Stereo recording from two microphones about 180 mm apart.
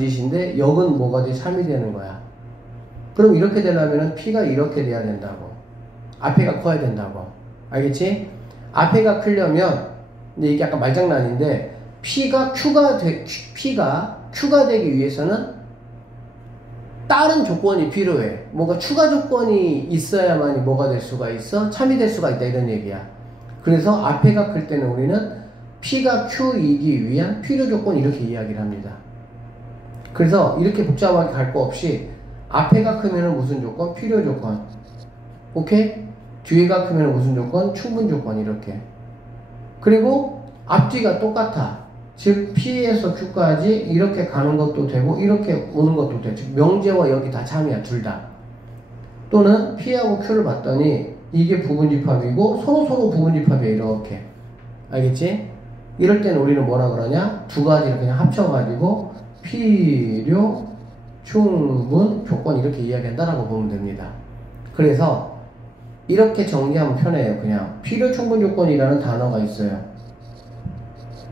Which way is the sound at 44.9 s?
20° right (ahead or behind).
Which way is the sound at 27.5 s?
25° right (ahead or behind).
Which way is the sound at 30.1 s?
25° right (ahead or behind).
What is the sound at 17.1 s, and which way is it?
Speech, 25° right (ahead or behind).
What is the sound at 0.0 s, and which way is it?
Speech, 20° right (ahead or behind).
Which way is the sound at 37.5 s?
25° right (ahead or behind).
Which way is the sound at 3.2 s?
20° right (ahead or behind).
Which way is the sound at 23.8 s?
25° right (ahead or behind).